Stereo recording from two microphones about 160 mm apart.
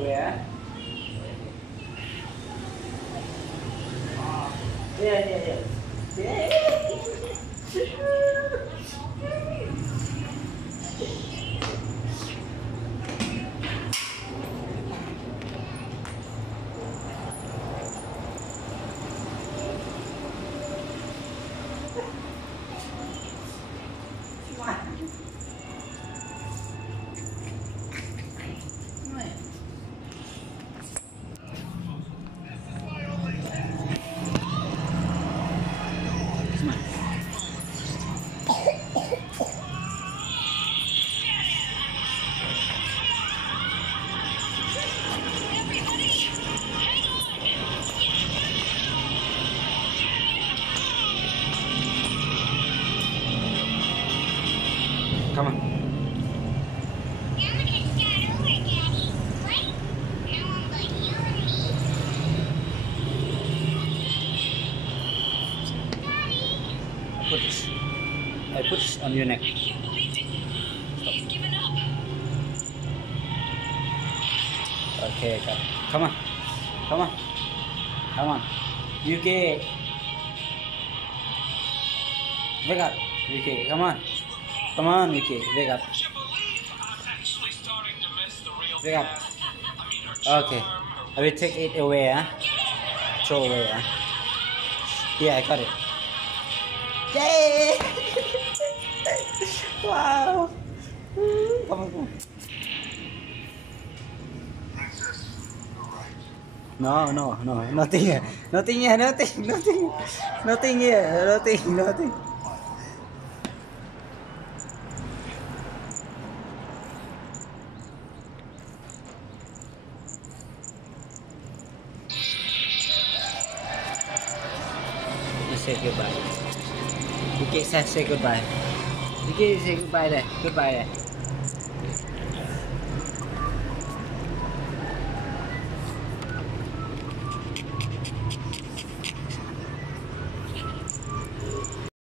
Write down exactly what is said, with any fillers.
Ya. Iya, iya, iya. Come on. Now we can start over, Daddy. Right? I want the you and me. Daddy. Put this. I put this on your neck. I can't believe it. He's given up. Okay, come on. Come on. Come on. Yuki. Wake up. Yuki, come on. Come on, Yuki, wake up. Wake up. Okay, I will take it away, huh? Throw away, huh? Yeah, I got it. Yay! Wow! Come on, come on. No, no, no, nothing here. Nothing here, nothing, nothing. Nothing here, nothing, nothing. Say goodbye. Yuki say, say goodbye. Yuki say goodbye there. Goodbye there.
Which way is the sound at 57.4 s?
55° left (ahead or behind).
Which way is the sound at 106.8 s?
20° left (ahead or behind).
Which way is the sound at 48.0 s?
55° left (ahead or behind).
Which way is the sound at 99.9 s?
20° left (ahead or behind).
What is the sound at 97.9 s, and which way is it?
Speech, 50° left (ahead or behind).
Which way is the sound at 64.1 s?
50° left (ahead or behind).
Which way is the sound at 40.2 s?
55° left (ahead or behind).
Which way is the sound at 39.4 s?
55° left (ahead or behind).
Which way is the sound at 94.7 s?
50° left (ahead or behind).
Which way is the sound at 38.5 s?
60° left (ahead or behind).